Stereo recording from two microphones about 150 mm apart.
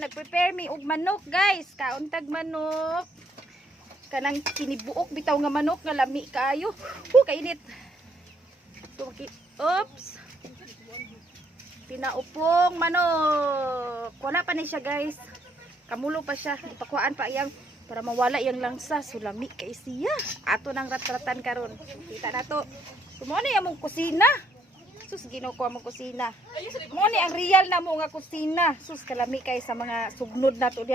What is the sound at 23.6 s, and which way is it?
Speech, 10° left (ahead or behind).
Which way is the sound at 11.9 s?
10° right (ahead or behind).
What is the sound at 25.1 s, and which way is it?
Speech, 5° left (ahead or behind).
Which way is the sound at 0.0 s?
5° left (ahead or behind).